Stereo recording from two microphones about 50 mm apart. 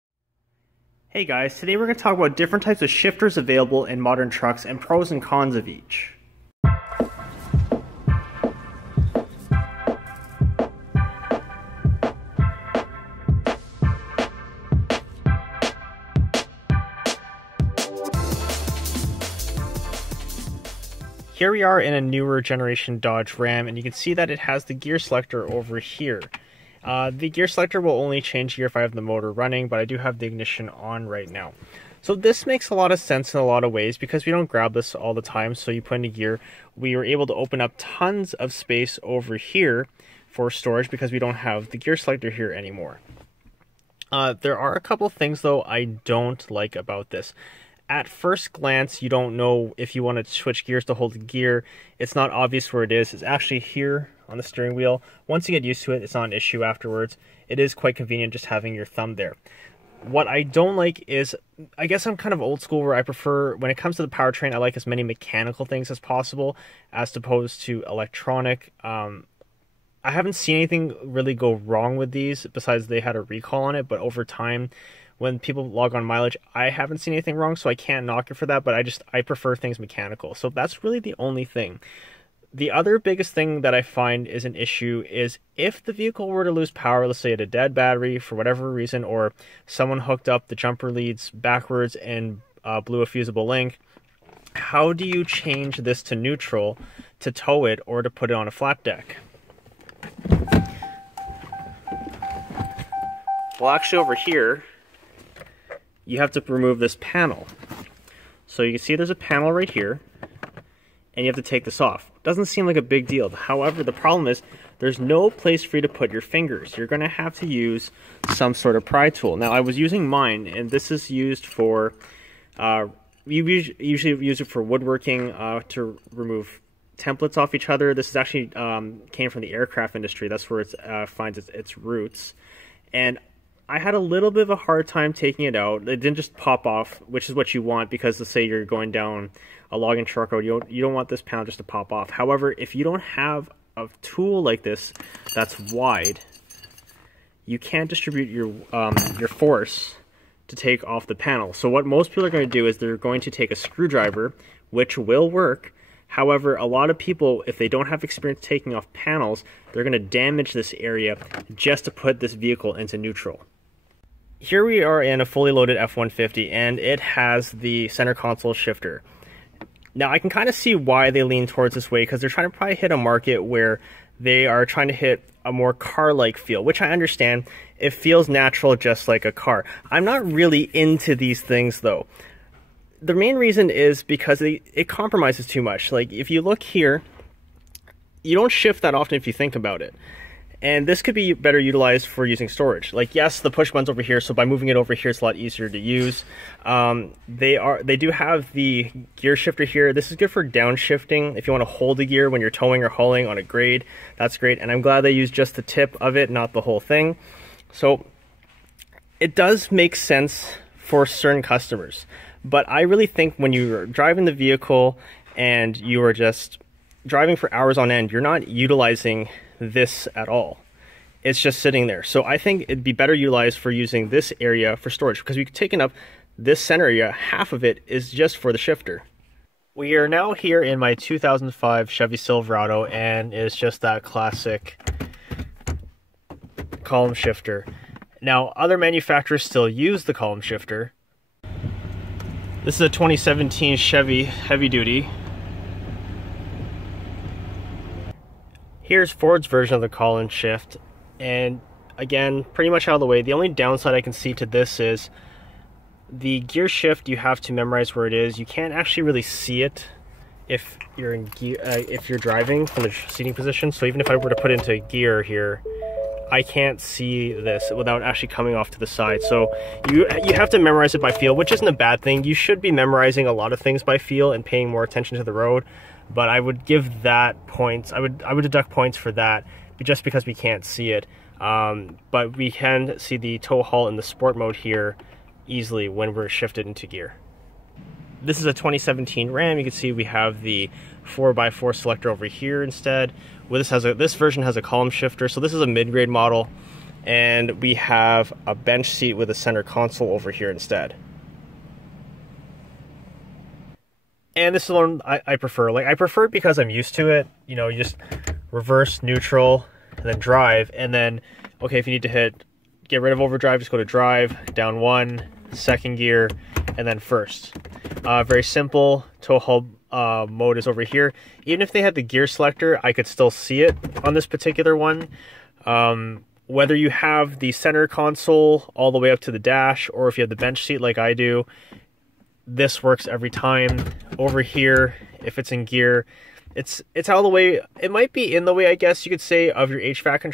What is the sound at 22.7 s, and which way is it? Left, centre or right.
Speech, centre.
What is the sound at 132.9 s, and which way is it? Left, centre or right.
Speech, right.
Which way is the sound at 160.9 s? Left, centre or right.
Right.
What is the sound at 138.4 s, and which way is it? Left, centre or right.
Speech, right.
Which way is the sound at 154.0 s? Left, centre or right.
Centre.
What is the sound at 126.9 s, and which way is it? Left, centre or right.
Speech, right.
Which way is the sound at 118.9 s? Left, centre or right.
Right.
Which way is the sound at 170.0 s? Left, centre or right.
Right.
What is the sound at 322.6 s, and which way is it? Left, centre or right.
Speech, right.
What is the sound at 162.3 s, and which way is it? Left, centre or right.
Speech, right.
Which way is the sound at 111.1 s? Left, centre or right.
Right.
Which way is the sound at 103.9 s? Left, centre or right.
Right.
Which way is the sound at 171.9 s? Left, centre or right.
Right.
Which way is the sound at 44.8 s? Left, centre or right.
Right.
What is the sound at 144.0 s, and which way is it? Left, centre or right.
Speech, right.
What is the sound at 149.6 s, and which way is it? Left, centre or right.
Speech, right.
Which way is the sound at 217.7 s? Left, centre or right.
Right.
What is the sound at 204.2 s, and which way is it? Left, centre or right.
Speech, right.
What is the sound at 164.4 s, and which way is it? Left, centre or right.
Speech, right.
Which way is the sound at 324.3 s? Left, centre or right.
Centre.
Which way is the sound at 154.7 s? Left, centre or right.
Right.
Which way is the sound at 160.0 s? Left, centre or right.
Right.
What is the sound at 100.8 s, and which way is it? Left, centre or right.
Music, right.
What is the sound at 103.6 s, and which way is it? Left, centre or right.
Speech, right.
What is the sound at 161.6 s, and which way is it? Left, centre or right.
Speech, right.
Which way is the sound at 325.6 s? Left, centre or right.
Right.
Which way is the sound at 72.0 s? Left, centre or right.
Centre.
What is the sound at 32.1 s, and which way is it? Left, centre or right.
Speech, right.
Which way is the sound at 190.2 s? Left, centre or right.
Right.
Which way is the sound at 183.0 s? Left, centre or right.
Right.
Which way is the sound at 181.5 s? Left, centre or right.
Right.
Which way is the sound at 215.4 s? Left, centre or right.
Centre.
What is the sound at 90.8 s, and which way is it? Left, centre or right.
Speech, centre.